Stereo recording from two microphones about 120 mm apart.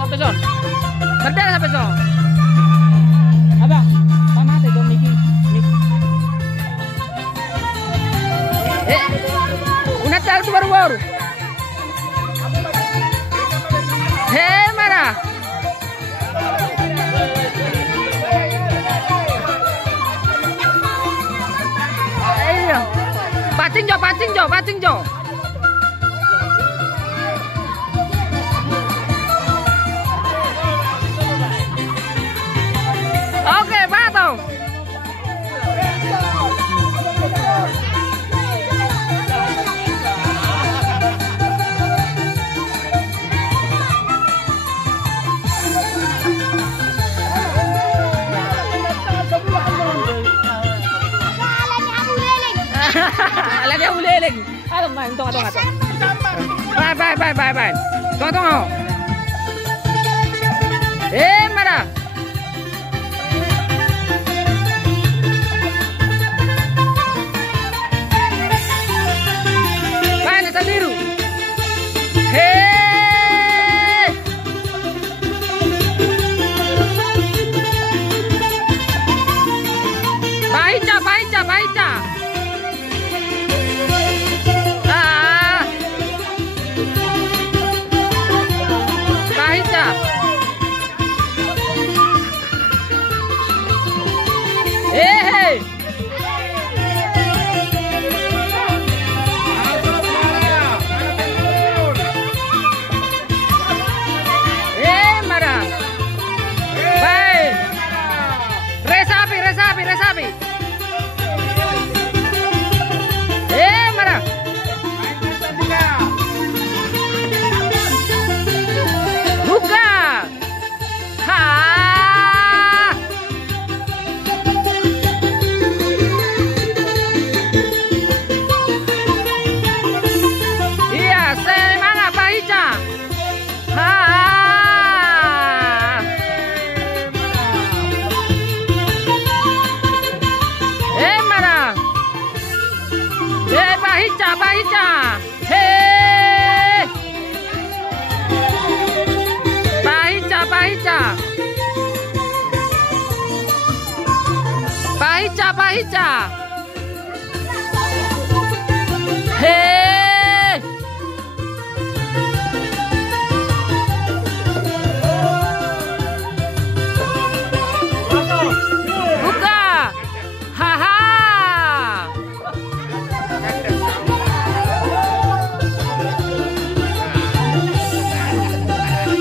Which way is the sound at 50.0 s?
50° right (ahead or behind).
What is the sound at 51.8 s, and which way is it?
Music, 40° right (ahead or behind).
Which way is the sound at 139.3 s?
Centre (ahead or behind).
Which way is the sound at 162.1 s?
5° left (ahead or behind).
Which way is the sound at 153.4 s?
35° left (ahead or behind).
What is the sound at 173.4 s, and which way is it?
Music, 15° left (ahead or behind).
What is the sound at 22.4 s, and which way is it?
Music, 10° right (ahead or behind).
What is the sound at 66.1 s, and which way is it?
Music, 15° right (ahead or behind).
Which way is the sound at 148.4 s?
50° left (ahead or behind).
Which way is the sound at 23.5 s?
10° right (ahead or behind).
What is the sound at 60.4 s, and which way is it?
Music, 25° right (ahead or behind).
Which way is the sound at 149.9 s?
10° right (ahead or behind).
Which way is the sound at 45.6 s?
50° left (ahead or behind).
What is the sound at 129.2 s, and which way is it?
Music, 85° left.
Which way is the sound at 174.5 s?
10° right (ahead or behind).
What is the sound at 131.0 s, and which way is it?
Music, 10° right (ahead or behind).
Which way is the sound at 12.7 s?
45° left (ahead or behind).